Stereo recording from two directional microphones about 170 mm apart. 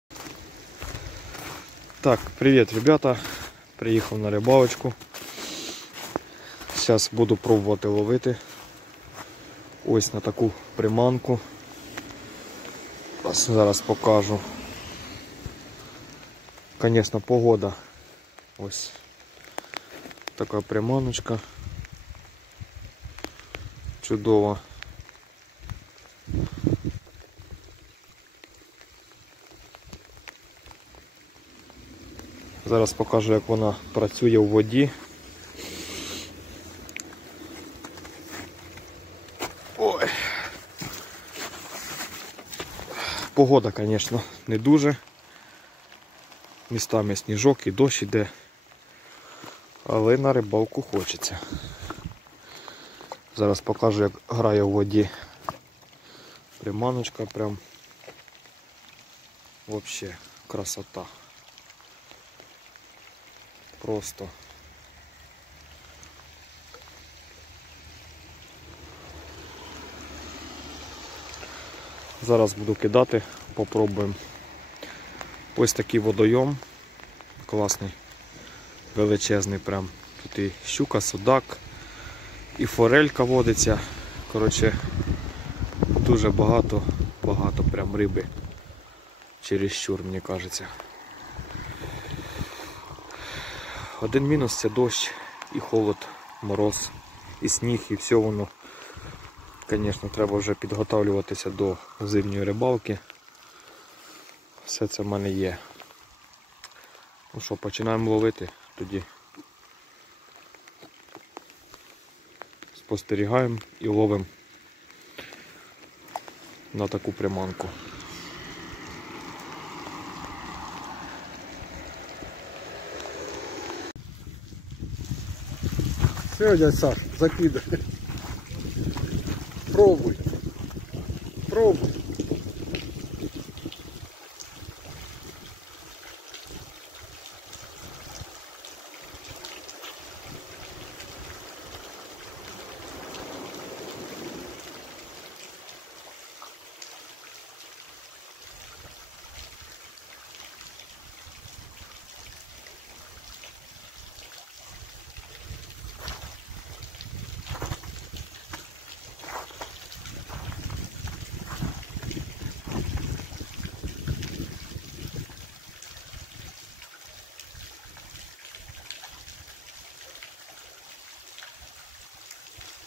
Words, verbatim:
Так, привет, ребята. Приїхав на рибалочку. Зараз буду пробувати ловити. Ось на таку приманку. Зараз покажу. Звісно, погода. Ось така приманочка. Чудова. Зараз покажу, як вона працює у воді. Ой. Погода, звісно, не дуже. Містами сніжок і дощ іде. Але на рибалку хочеться. Зараз покажу, як грає у воді приманочка. Прям вообще красота. Просто. Зараз буду кидати, попробуємо. Ось такий водойом. Класний, величезний прям. Тут і щука, судак, і форелька водиться. Коротше, дуже багато, багато прям риби. Чересчур, мені кажеться. Один мінус — це дощ, і холод, мороз, і сніг, і все воно. Звісно, треба вже підготовлюватися до зимньої рибалки. Все це в мене є. Ну що, починаємо ловити тоді. Спостерігаємо і ловимо на таку приманку. Все, дядь Саш, закидай. Пробуй. Пробуй.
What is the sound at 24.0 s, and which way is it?
Speech, 5° left (ahead or behind).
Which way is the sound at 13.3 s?
15° left (ahead or behind).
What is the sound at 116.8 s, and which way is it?
Speech, 5° right (ahead or behind).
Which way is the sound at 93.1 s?
5° left (ahead or behind).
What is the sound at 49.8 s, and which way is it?
Speech, 15° left (ahead or behind).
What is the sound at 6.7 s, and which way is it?
Speech, 5° left (ahead or behind).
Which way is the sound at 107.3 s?
5° left (ahead or behind).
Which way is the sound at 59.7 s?
5° right (ahead or behind).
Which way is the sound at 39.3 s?
10° left (ahead or behind).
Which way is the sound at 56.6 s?
10° right (ahead or behind).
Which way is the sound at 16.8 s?
20° left (ahead or behind).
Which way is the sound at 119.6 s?
Centre (ahead or behind).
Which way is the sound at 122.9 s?
75° right (ahead or behind).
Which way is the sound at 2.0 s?
5° right (ahead or behind).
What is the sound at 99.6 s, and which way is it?
Speech, 10° left (ahead or behind).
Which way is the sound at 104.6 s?
5° left (ahead or behind).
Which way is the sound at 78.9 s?
Centre (ahead or behind).